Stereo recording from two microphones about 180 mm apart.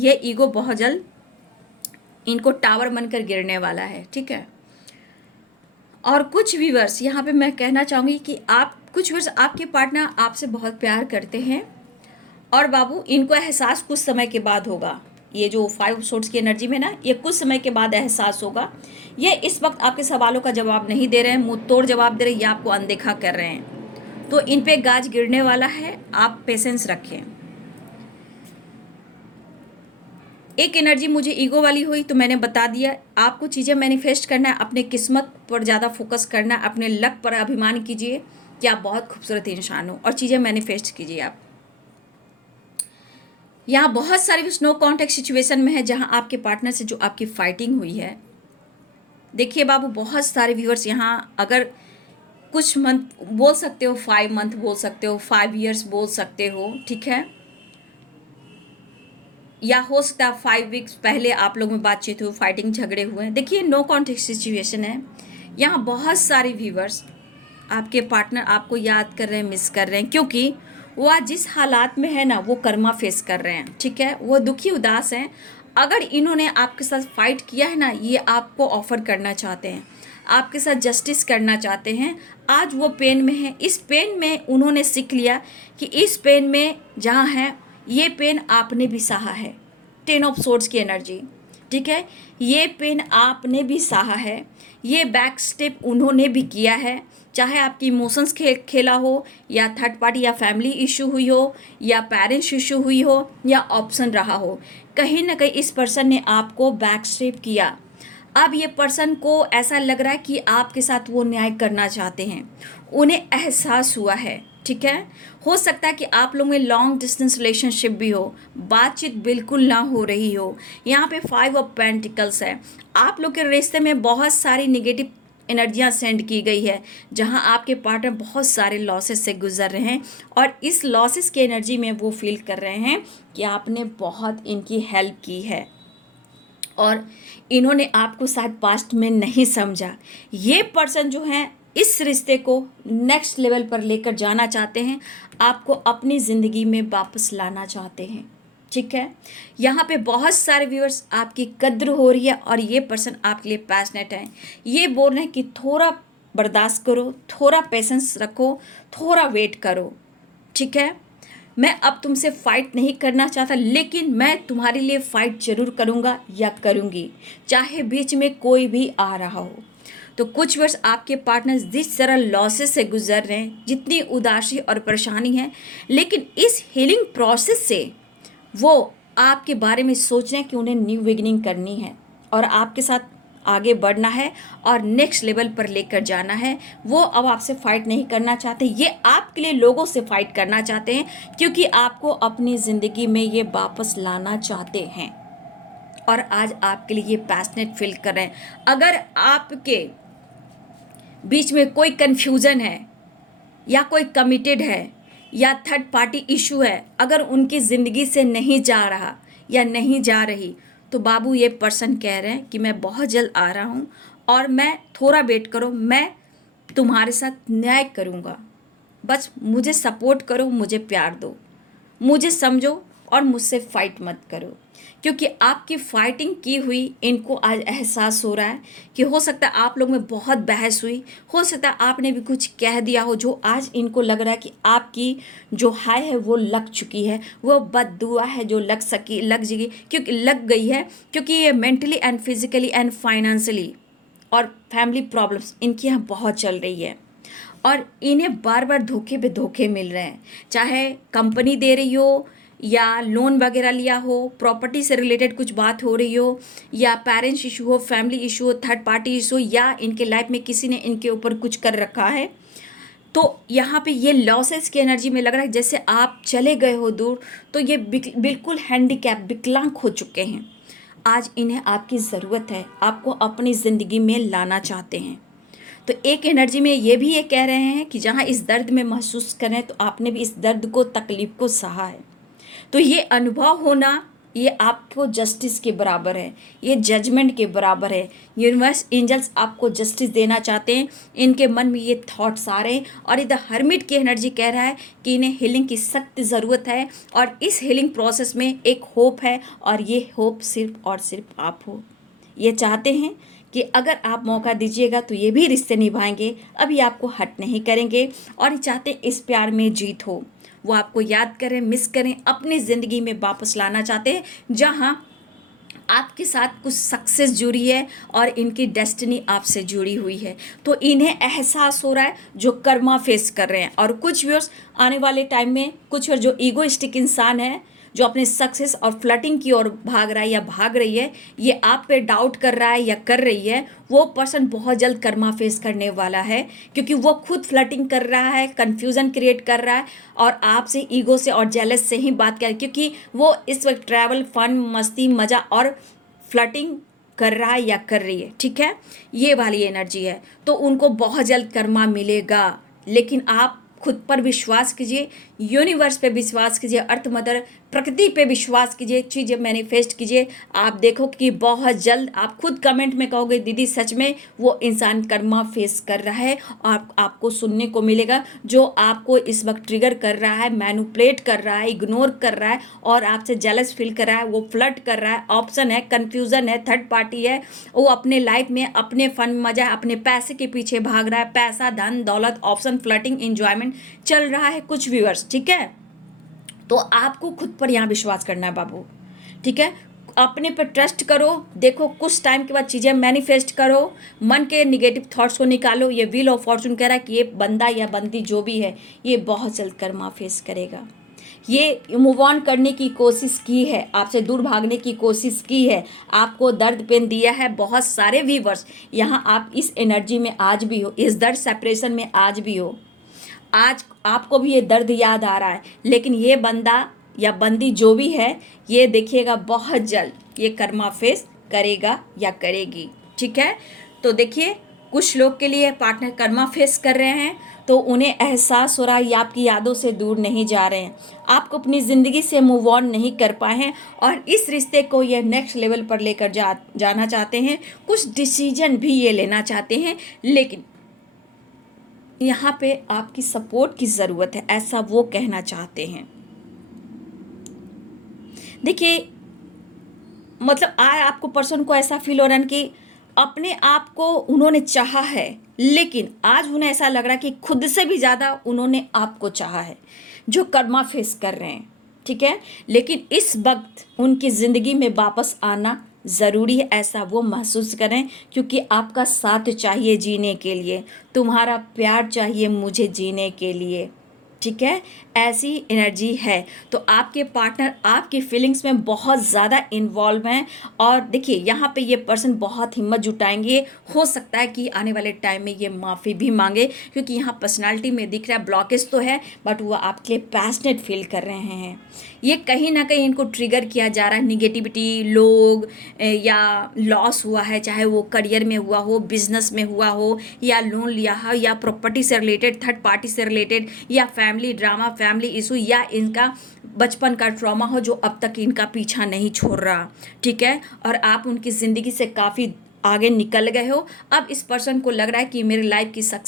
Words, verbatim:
ये ईगो बहुत जल्द इनको टावर बनकर गिरने वाला है, ठीक है। और कुछ व्यूअर्स यहाँ पे मैं कहना चाहूँगी कि आप कुछ व्यूअर्स आपके पार्टनर आपसे बहुत प्यार करते हैं और बाबू इनको एहसास कुछ समय के बाद होगा। ये जो फाइव ऑफ सोर्ड्स की एनर्जी में ना, ये कुछ समय के बाद एहसास होगा। ये इस वक्त आपके सवालों का जवाब नहीं दे रहे हैं, मुँह तोड़ जवाब दे रहे हैं, या आपको अनदेखा कर रहे हैं, तो इन पे गाज गिरने वाला है। आप पेशेंस रखें। एक एनर्जी मुझे ईगो वाली हुई तो मैंने बता दिया, आपको चीज़ें मैनिफेस्ट करना है, अपने किस्मत पर ज़्यादा फोकस करना है, अपने लक पर अभिमान कीजिए कि आप बहुत खूबसूरत इंसान हो और चीज़ें मैनिफेस्ट कीजिए। आप यहाँ बहुत सारी नो कॉन्टैक्ट सिचुएशन में है जहाँ आपके पार्टनर से जो आपकी फाइटिंग हुई है। देखिए बाबू, बहुत सारे व्यूअर्स यहाँ अगर कुछ मंथ बोल सकते हो, फाइव मंथ बोल सकते हो, फाइव ईयर्स बोल सकते हो, ठीक है, या हो सकता है फाइव वीक्स पहले आप लोग में बातचीत हुई, फाइटिंग झगड़े हुए हैं। देखिए नो कॉन्टैक्ट सिचुएशन है। यहाँ बहुत सारे व्यूअर्स आपके पार्टनर आपको याद कर रहे हैं, मिस कर रहे हैं, क्योंकि वो आज जिस हालात में है ना वो कर्मा फेस कर रहे हैं, ठीक है। वो दुखी उदास हैं। अगर इन्होंने आपके साथ फाइट किया है ना, ये आपको ऑफर करना चाहते हैं, आपके साथ जस्टिस करना चाहते हैं। आज वो पेन में है। इस पेन में उन्होंने सीख लिया कि इस पेन में जहाँ है, ये पेन आपने भी सहा है। टेन ऑफ सोर्ड्स की एनर्जी, ठीक है, ये पेन आपने भी सहा है। ये बैक स्टेप उन्होंने भी किया है, चाहे आपकी इमोशंस खे, खेला हो, या थर्ड पार्टी या फैमिली इशू हुई हो, या पेरेंट्स इशू हुई हो, या ऑप्शन रहा हो, कहीं ना कहीं इस पर्सन ने आपको बैक स्टेप किया। अब ये पर्सन को ऐसा लग रहा है कि आपके साथ वो न्याय करना चाहते हैं, उन्हें एहसास हुआ है, ठीक है। हो सकता है कि आप लोगों में लॉन्ग डिस्टेंस रिलेशनशिप भी हो, बातचीत बिल्कुल ना हो रही हो। यहाँ पे फाइव ऑफ पेंटिकल्स है। आप लोग के रिश्ते में बहुत सारी निगेटिव एनर्जियाँ सेंड की गई है, जहाँ आपके पार्टनर बहुत सारे लॉसेस से गुजर रहे हैं और इस लॉसेस की एनर्जी में वो फील कर रहे हैं कि आपने बहुत इनकी हेल्प की है और इन्होंने आपको शायद पास्ट में नहीं समझा। ये पर्सन जो है इस रिश्ते को नेक्स्ट लेवल पर लेकर जाना चाहते हैं, आपको अपनी ज़िंदगी में वापस लाना चाहते हैं, ठीक है। यहाँ पे बहुत सारे व्यूअर्स आपकी कद्र हो रही है और ये पर्सन आपके लिए पैशनेट है। ये बोल रहे हैं कि थोड़ा बर्दाश्त करो, थोड़ा पेशेंस रखो, थोड़ा वेट करो, ठीक है। मैं अब तुमसे फ़ाइट नहीं करना चाहता, लेकिन मैं तुम्हारे लिए फ़ाइट ज़रूर करूँगा या करूँगी, चाहे बीच में कोई भी आ रहा हो। तो कुछ वर्ष आपके पार्टनर्स जिस तरह लॉसेस से गुजर रहे हैं, जितनी उदासी और परेशानी है, लेकिन इस हीलिंग प्रोसेस से वो आपके बारे में सोच रहे हैं कि उन्हें न्यू बिगिनिंग करनी है और आपके साथ आगे बढ़ना है और नेक्स्ट लेवल पर लेकर जाना है। वो अब आपसे फ़ाइट नहीं करना चाहते, ये आपके लिए लोगों से फ़ाइट करना चाहते हैं, क्योंकि आपको अपनी ज़िंदगी में ये वापस लाना चाहते हैं और आज आपके लिए ये पैशनेट फील कर रहे हैं। अगर आपके बीच में कोई कन्फ्यूज़न है या कोई कमिटेड है या थर्ड पार्टी इशू है, अगर उनकी ज़िंदगी से नहीं जा रहा या नहीं जा रही, तो बाबू ये पर्सन कह रहे हैं कि मैं बहुत जल्द आ रहा हूँ और मैं थोड़ा वेट करो, मैं तुम्हारे साथ न्याय करूँगा, बस मुझे सपोर्ट करो, मुझे प्यार दो, मुझे समझो और मुझसे फ़ाइट मत करो। क्योंकि आपकी फ़ाइटिंग की हुई इनको आज एहसास हो रहा है कि हो सकता है आप लोग में बहुत बहस हुई, हो सकता है आपने भी कुछ कह दिया हो जो आज इनको लग रहा है कि आपकी जो हाय है वो लग चुकी है, वो बद्दुआ है जो लग सकी लग जाएगी क्योंकि लग गई है, क्योंकि ये mentally and physically and financially और फैमिली प्रॉब्लम्स इनकी यहाँ बहुत चल रही है और इन्हें बार बार धोखे पे धोखे मिल रहे हैं, चाहे कंपनी दे रही हो या लोन वगैरह लिया हो, प्रॉपर्टी से रिलेटेड कुछ बात हो रही हो, या पेरेंट्स इशू हो, फैमिली इशू हो, थर्ड पार्टी इशू हो, या इनके लाइफ में किसी ने इनके ऊपर कुछ कर रखा है, तो यहाँ पे ये लॉसेस की एनर्जी में लग रहा है जैसे आप चले गए हो दूर, तो ये बिल्कुल हैंडीकैप विकलांग हो चुके हैं। आज इन्हें आपकी ज़रूरत है, आपको अपनी ज़िंदगी में लाना चाहते हैं। तो एक एनर्जी में ये भी ये कह रहे हैं कि जहाँ इस दर्द में महसूस करें तो आपने भी इस दर्द को, तकलीफ़ को सहा है। तो ये अनुभव होना ये आपको जस्टिस के बराबर है, ये जजमेंट के बराबर है। यूनिवर्स, एंजल्स आपको जस्टिस देना चाहते हैं। इनके मन में ये थॉट्स आ रहे हैं और इधर हर्मिट की एनर्जी कह रहा है कि इन्हें हीलिंग की सख्त ज़रूरत है और इस हीलिंग प्रोसेस में एक होप है और ये होप सिर्फ और सिर्फ आप हो। ये चाहते हैं कि अगर आप मौका दीजिएगा तो ये भी रिश्ते निभाएंगे, अभी आपको हट नहीं करेंगे और चाहते इस प्यार में जीत हो। वो आपको याद करें, मिस करें, अपनी ज़िंदगी में वापस लाना चाहते हैं जहां आपके साथ कुछ सक्सेस जुड़ी है और इनकी डेस्टिनी आपसे जुड़ी हुई है। तो इन्हें एहसास हो रहा है जो कर्मा फेस कर रहे हैं। और कुछ व्यूअर्स आने वाले टाइम में, कुछ व्यूअर्स जो ईगोइस्टिक इंसान है, जो अपने सक्सेस और फ्लर्टिंग की ओर भाग रहा है या भाग रही है, ये आप पे डाउट कर रहा है या कर रही है, वो पर्सन बहुत जल्द कर्मा फेस करने वाला है, क्योंकि वो खुद फ्लर्टिंग कर रहा है, कन्फ्यूज़न क्रिएट कर रहा है और आपसे ईगो से और जेलस से ही बात कर रहा है, क्योंकि वो इस वक्त ट्रैवल, फन, मस्ती, मज़ा और फ्लर्टिंग कर रहा है या कर रही है। ठीक है, ये वाली एनर्जी है। तो उनको बहुत जल्द कर्मा मिलेगा, लेकिन आप खुद पर विश्वास कीजिए, यूनिवर्स पे विश्वास कीजिए, अर्थ मदर प्रकृति पे विश्वास कीजिए, चीज़ें मैनिफेस्ट कीजिए। आप देखो कि बहुत जल्द आप खुद कमेंट में कहोगे दीदी सच में वो इंसान कर्मा फेस कर रहा है और आपको सुनने को मिलेगा जो आपको इस वक्त ट्रिगर कर रहा है, मैनिपुलेट कर रहा है, इग्नोर कर रहा है और आपसे जेलस फील कर रहा है, वो फ्लर्ट कर रहा है, ऑप्शन है, कन्फ्यूज़न है, थर्ड पार्टी है, वो अपने लाइफ में अपने फन, मजा, अपने पैसे के पीछे भाग रहा है, पैसा, धन, दौलत, ऑप्शन, फ्लर्टिंग, एंजॉयमेंट चल रहा है कुछ व्यूअर्स। ठीक है, तो आपको खुद पर यहाँ विश्वास करना है बाबू। ठीक है, अपने पर ट्रस्ट करो। देखो कुछ टाइम के बाद चीज़ें मैनिफेस्ट करो, मन के निगेटिव थॉट्स को निकालो। ये व्हील ऑफ फॉर्चून कह रहा है कि ये बंदा या बंदी जो भी है ये बहुत जल्द कर्मा फेस करेगा। ये मूव ऑन करने की कोशिश की है, आपसे दूर भागने की कोशिश की है, आपको दर्द पेन दिया है। बहुत सारे व्यूअर्स यहाँ आप इस एनर्जी में आज भी हो, इस दर्द सेपरेशन में आज भी हो। आज आपको भी ये दर्द याद आ रहा है, लेकिन ये बंदा या बंदी जो भी है ये देखिएगा बहुत जल्द ये कर्मा फेस करेगा या करेगी। ठीक है, तो देखिए कुछ लोग के लिए पार्टनर कर्मा फेस कर रहे हैं तो उन्हें एहसास हो रहा है ये आपकी यादों से दूर नहीं जा रहे हैं, आपको अपनी ज़िंदगी से मूव ऑन नहीं कर पाए हैं और इस रिश्ते को ये नेक्स्ट लेवल पर लेकर जा जाना चाहते हैं। कुछ डिसीजन भी ये लेना चाहते हैं, लेकिन यहाँ पे आपकी सपोर्ट की ज़रूरत है, ऐसा वो कहना चाहते हैं। देखिए मतलब आज आपको पर्सन को ऐसा फील हो रहा है कि अपने आप को उन्होंने चाहा है, लेकिन आज उन्हें ऐसा लग रहा है कि खुद से भी ज़्यादा उन्होंने आपको चाहा है, जो कर्मा फेस कर रहे हैं। ठीक है, लेकिन इस वक्त उनकी ज़िंदगी में वापस आना ज़रूरी है, ऐसा वो महसूस करें, क्योंकि आपका साथ चाहिए जीने के लिए, तुम्हारा प्यार चाहिए मुझे जीने के लिए। ठीक है, ऐसी एनर्जी है। तो आपके पार्टनर आपकी फीलिंग्स में बहुत ज़्यादा इन्वॉल्व हैं और देखिए यहाँ पे ये पर्सन बहुत हिम्मत जुटाएंगे। हो सकता है कि आने वाले टाइम में ये माफ़ी भी मांगे, क्योंकि यहाँ पर्सनालिटी में दिख रहा है ब्लॉकेज तो है, बट वो आपके लिए पैशनेट फील कर रहे हैं। ये कहीं ना कहीं इनको ट्रिगर किया जा रहा है, निगेटिविटी, लोग या लॉस हुआ है, चाहे वो करियर में हुआ हो, बिजनेस में हुआ हो, या लोन लिया हो, या प्रॉपर्टी से रिलेटेड, थर्ड पार्टी से रिलेटेड, या फैमिली ड्रामा, फैमिली इशू, या इनका बचपन का ट्रॉमा हो जो अब तक इनका पीछा नहीं छोड़ रहा। ठीक है, और आप उनकी ज़िंदगी से काफ़ी आगे निकल गए हो। अब इस पर्सन को लग रहा है कि मेरे लाइफ की सक्सेस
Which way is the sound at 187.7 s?
35° left (ahead or behind).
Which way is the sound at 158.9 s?
35° left (ahead or behind).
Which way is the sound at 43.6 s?
60° left (ahead or behind).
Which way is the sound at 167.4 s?
50° left (ahead or behind).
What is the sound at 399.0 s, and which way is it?
A woman's voice, 35° left (ahead or behind).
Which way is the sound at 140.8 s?
35° left (ahead or behind).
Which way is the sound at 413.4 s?
50° left (ahead or behind).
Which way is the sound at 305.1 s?
40° left (ahead or behind).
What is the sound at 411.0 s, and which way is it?
A woman's voice, 45° left (ahead or behind).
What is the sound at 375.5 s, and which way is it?
A woman's voice, 40° left (ahead or behind).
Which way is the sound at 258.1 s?
50° left (ahead or behind).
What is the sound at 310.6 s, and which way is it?
A woman's voice, 55° left (ahead or behind).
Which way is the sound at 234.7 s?
35° left (ahead or behind).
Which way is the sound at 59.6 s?
60° left (ahead or behind).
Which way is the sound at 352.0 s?
50° left (ahead or behind).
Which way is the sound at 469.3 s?
30° left (ahead or behind).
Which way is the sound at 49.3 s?
60° left (ahead or behind).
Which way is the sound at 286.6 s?
50° left (ahead or behind).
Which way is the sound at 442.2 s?
45° left (ahead or behind).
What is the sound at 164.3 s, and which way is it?
A woman's voice, 55° left (ahead or behind).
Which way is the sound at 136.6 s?
50° left (ahead or behind).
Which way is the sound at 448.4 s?
40° left (ahead or behind).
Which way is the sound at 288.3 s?
50° left (ahead or behind).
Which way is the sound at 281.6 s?
35° left (ahead or behind).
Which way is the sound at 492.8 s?
50° left (ahead or behind).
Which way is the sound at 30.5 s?
55° left (ahead or behind).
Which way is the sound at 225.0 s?
50° left (ahead or behind).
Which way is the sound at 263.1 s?
55° left (ahead or behind).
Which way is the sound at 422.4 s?
45° left (ahead or behind).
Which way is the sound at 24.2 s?
55° left (ahead or behind).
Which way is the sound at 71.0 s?
55° left (ahead or behind).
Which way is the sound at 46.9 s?
50° left (ahead or behind).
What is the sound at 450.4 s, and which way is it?
A woman's voice, 40° left (ahead or behind).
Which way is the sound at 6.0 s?
65° left (ahead or behind).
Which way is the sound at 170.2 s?
55° left (ahead or behind).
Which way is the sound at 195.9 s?
50° left (ahead or behind).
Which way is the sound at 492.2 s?
50° left (ahead or behind).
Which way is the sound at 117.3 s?
50° left (ahead or behind).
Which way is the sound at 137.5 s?
50° left (ahead or behind).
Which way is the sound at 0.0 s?
60° left (ahead or behind).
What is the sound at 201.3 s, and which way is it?
A woman's voice, 50° left (ahead or behind).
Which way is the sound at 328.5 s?
35° left (ahead or behind).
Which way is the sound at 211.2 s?
55° left (ahead or behind).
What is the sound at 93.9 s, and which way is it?
A woman's voice, 40° left (ahead or behind).